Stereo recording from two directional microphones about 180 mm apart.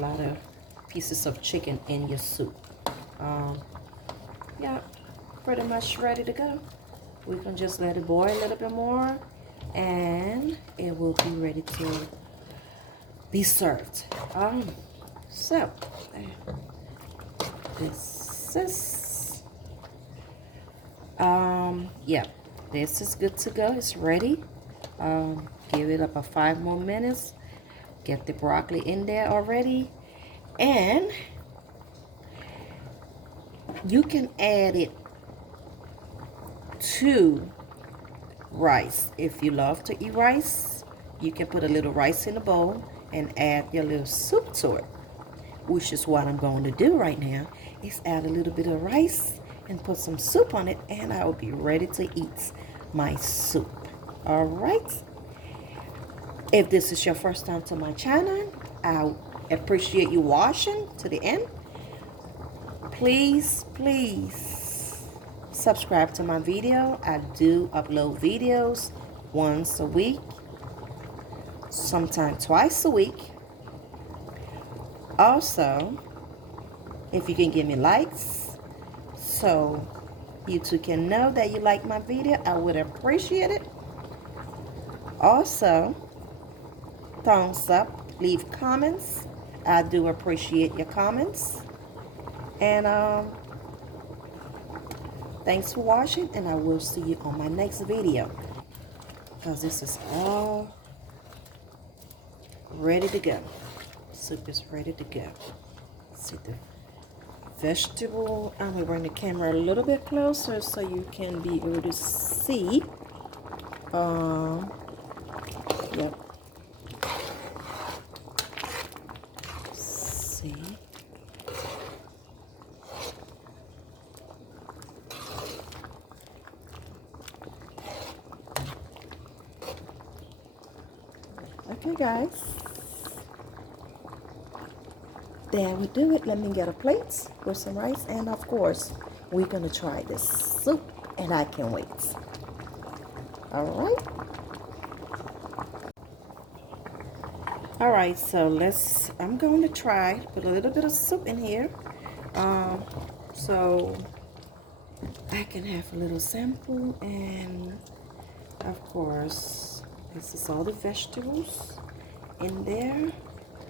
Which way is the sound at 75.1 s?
60° right (ahead or behind).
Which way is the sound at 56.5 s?
50° right (ahead or behind).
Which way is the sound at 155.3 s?
60° right (ahead or behind).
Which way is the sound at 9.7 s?
60° right (ahead or behind).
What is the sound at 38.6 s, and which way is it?
Speech, 55° right (ahead or behind).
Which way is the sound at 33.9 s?
55° right (ahead or behind).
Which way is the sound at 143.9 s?
10° left (ahead or behind).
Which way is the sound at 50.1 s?
50° right (ahead or behind).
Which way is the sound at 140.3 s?
20° left (ahead or behind).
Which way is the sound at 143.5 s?
20° left (ahead or behind).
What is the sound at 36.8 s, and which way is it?
Speech, 55° right (ahead or behind).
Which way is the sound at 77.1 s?
55° right (ahead or behind).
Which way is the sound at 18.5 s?
60° right (ahead or behind).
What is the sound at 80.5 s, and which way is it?
A woman's voice, 60° right (ahead or behind).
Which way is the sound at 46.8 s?
65° right (ahead or behind).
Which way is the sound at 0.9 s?
60° right (ahead or behind).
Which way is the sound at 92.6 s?
65° right (ahead or behind).